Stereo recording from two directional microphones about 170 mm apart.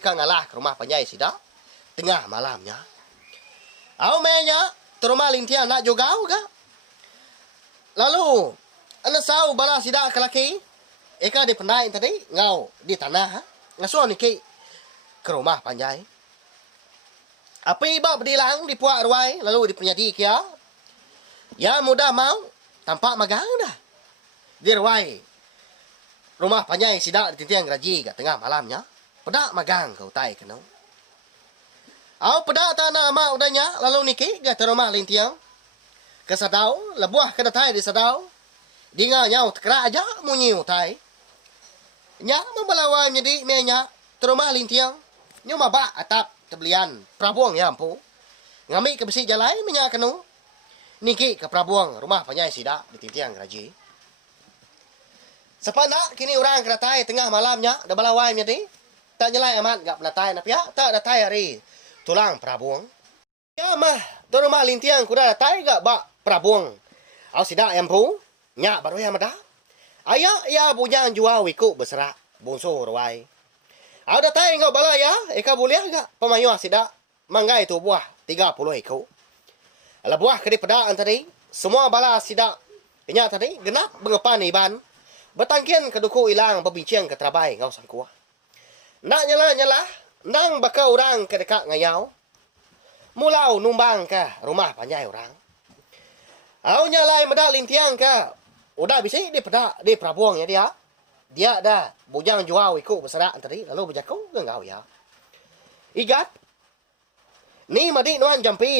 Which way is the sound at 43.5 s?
30° right (ahead or behind).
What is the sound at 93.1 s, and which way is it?
Speech, 50° right (ahead or behind).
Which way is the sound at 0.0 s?
35° right (ahead or behind).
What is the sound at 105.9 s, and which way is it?
Speech, 50° right (ahead or behind).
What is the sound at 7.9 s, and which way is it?
A man's voice, 30° right (ahead or behind).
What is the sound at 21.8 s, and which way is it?
Speech, 30° right (ahead or behind).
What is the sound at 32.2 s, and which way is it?
Speech, 30° right (ahead or behind).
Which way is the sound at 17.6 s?
30° right (ahead or behind).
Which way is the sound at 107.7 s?
50° right (ahead or behind).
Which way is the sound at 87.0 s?
50° right (ahead or behind).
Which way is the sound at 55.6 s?
50° right (ahead or behind).